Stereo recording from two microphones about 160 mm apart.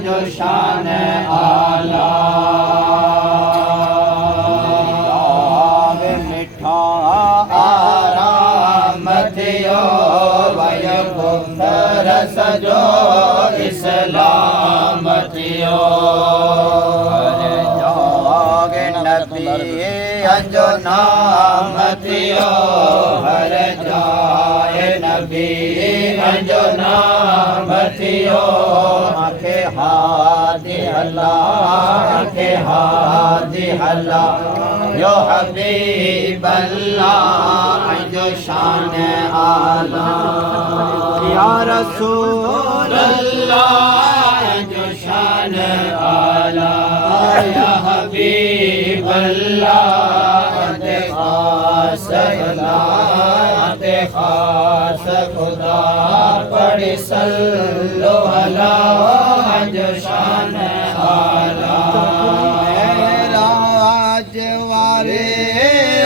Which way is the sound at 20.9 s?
40° right (ahead or behind).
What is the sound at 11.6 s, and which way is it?
Chant, 40° right (ahead or behind).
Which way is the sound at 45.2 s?
70° right (ahead or behind).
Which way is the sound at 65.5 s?
60° right (ahead or behind).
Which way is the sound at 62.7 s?
70° right (ahead or behind).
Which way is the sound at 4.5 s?
60° right (ahead or behind).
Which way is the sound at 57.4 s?
70° right (ahead or behind).